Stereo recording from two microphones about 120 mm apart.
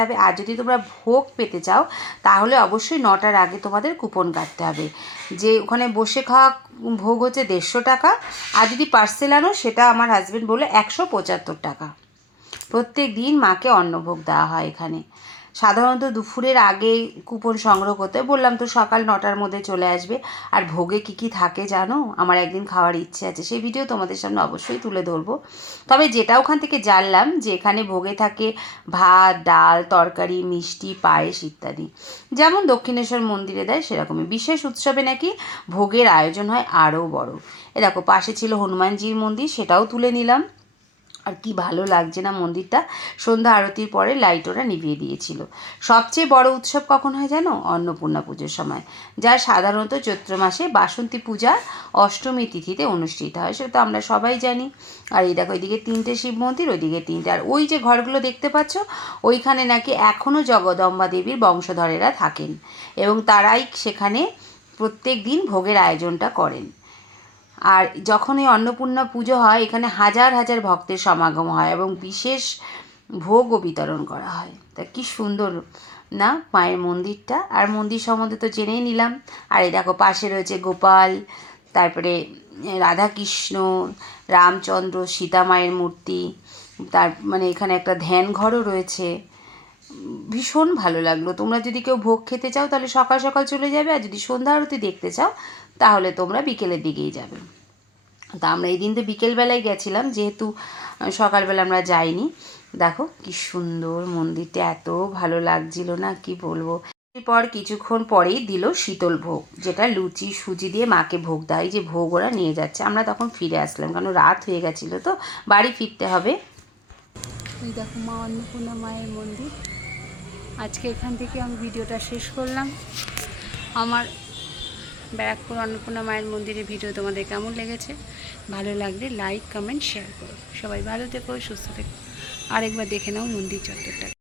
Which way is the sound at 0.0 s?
30° left (ahead or behind).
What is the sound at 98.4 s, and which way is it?
Speech, 35° left (ahead or behind).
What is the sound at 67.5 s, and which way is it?
Speech, 30° left (ahead or behind).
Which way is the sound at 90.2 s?
30° left (ahead or behind).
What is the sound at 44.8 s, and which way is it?
Speech, 30° left (ahead or behind).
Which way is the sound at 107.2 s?
25° left (ahead or behind).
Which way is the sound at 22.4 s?
30° left (ahead or behind).